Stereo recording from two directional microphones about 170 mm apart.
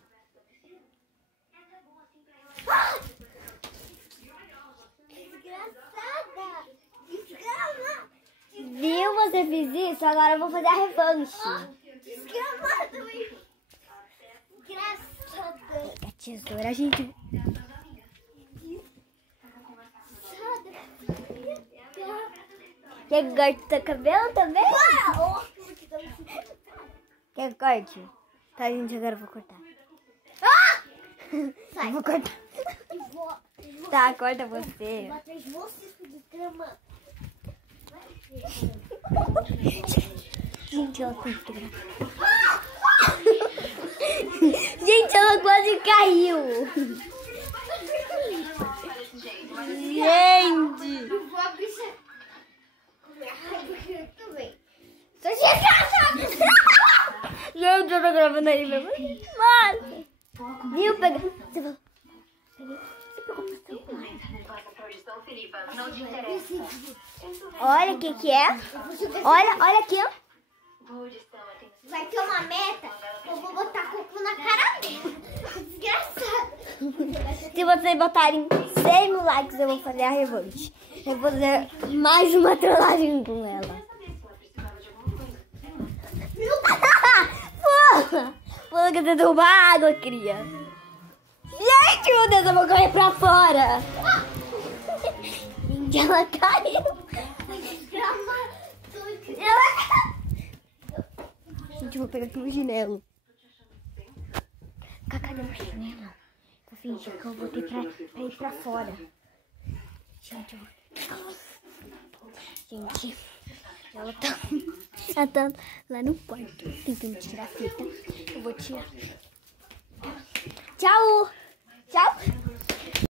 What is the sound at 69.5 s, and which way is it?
A child's voice, 30° left (ahead or behind).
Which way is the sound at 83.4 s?
25° left (ahead or behind).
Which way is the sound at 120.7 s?
20° left (ahead or behind).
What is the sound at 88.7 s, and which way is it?
A woman's voice, centre (ahead or behind).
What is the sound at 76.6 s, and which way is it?
Laughter, 25° left (ahead or behind).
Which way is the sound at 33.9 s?
15° right (ahead or behind).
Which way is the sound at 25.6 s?
35° right (ahead or behind).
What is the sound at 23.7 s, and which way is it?
A woman's voice, 10° right (ahead or behind).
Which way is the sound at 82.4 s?
10° left (ahead or behind).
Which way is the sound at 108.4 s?
25° right (ahead or behind).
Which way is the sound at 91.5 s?
15° left (ahead or behind).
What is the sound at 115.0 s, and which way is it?
Speech, 75° right (ahead or behind).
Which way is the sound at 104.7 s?
10° left (ahead or behind).